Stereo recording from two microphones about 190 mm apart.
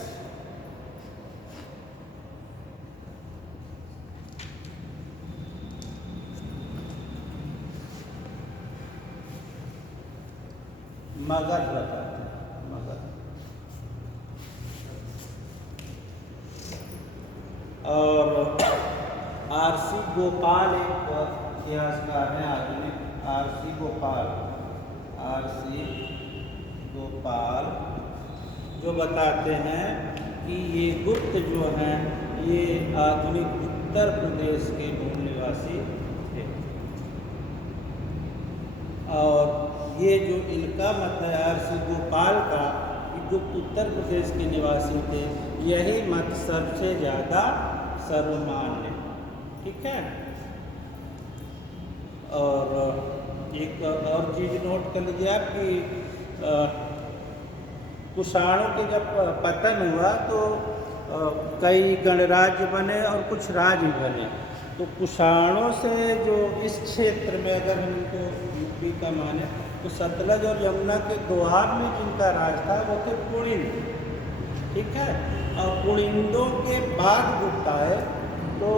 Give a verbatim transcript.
मगध बताते हैं, मगध। और आर सी गोपाल एक इतिहासकार हैं आधुनिक, R C Gopal, R C Gopal जो बताते हैं कि ये गुप्त जो हैं ये आधुनिक उत्तर प्रदेश के मूल निवासी थे। और ये जो इनका मत है आर सी गोपाल का कि गुप्त उत्तर प्रदेश के निवासी थे, यही मत सबसे ज़्यादा सर्वमान्य, ठीक है। और एक और चीज़ नोट कर लीजिए आप कि कुषाणों के जब पतन हुआ तो कई गणराज्य बने और कुछ राज्य बने। तो कुषाणों से जो इस क्षेत्र में अगर हम इनको यूपी का माने तो सतलज और यमुना के दोआब में जिनका राज था वो थे पुणिंद, ठीक है। और पुणिंदों के बाद गुप्त आए तो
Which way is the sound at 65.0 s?
30° left (ahead or behind).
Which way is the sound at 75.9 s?
30° left (ahead or behind).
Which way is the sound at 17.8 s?
35° left (ahead or behind).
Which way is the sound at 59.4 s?
25° left (ahead or behind).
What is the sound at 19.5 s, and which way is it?
Vehicle, 30° left (ahead or behind).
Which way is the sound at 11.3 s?
20° left (ahead or behind).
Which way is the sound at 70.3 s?
30° left (ahead or behind).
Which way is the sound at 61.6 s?
20° left (ahead or behind).